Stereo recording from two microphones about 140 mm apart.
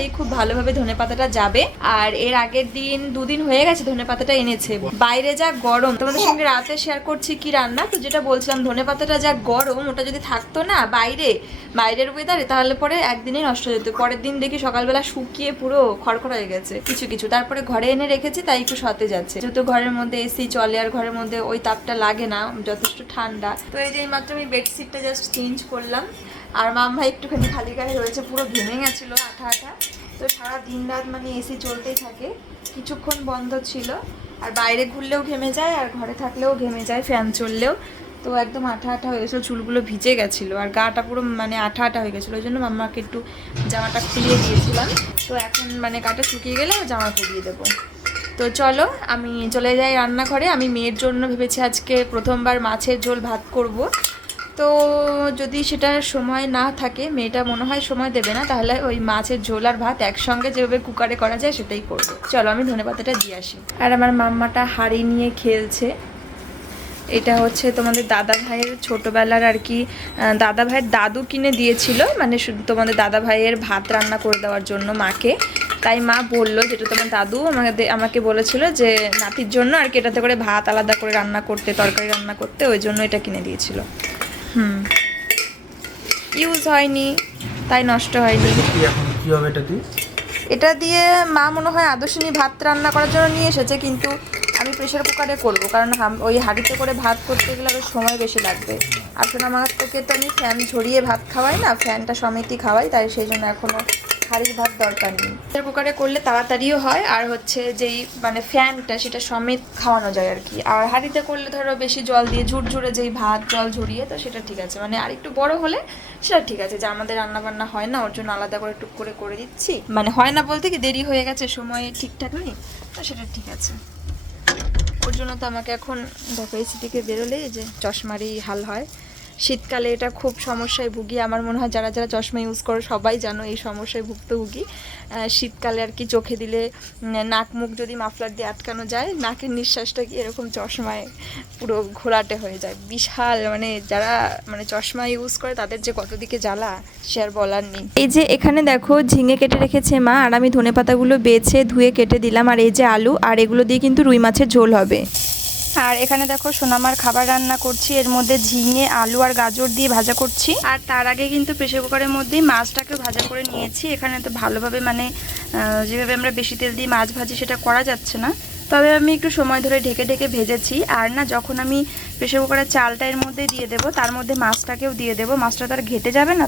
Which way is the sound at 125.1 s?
5° left (ahead or behind).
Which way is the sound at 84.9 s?
25° left (ahead or behind).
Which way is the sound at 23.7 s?
15° right (ahead or behind).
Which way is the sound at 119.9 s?
5° left (ahead or behind).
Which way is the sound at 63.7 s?
15° right (ahead or behind).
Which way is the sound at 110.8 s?
15° left (ahead or behind).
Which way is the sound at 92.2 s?
10° right (ahead or behind).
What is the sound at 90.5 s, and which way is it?
A woman's voice, 5° right (ahead or behind).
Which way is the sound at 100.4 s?
20° right (ahead or behind).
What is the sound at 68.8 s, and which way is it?
A woman's voice, centre (ahead or behind).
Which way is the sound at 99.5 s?
15° right (ahead or behind).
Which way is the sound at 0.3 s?
Centre (ahead or behind).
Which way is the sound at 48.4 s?
Centre (ahead or behind).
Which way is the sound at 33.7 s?
5° left (ahead or behind).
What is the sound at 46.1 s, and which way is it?
A woman's voice, 5° left (ahead or behind).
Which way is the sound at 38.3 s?
25° left (ahead or behind).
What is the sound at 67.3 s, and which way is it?
Dishes, 10° right (ahead or behind).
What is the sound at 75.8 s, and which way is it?
Dishes, 10° right (ahead or behind).